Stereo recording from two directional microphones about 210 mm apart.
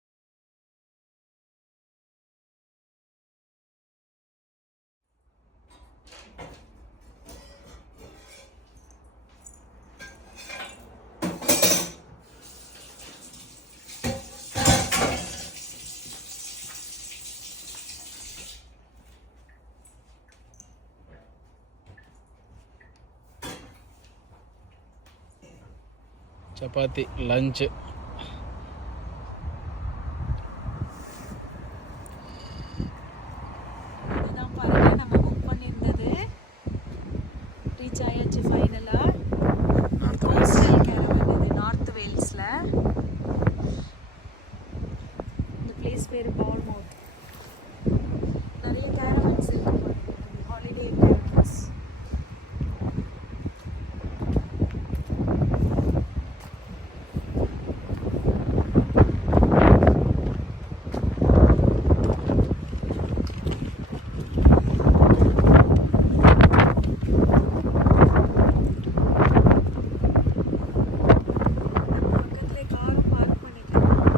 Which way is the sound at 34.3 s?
25° left (ahead or behind).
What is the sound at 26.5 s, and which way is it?
Speech, centre (ahead or behind).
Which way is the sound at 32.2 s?
Centre (ahead or behind).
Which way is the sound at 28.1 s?
Centre (ahead or behind).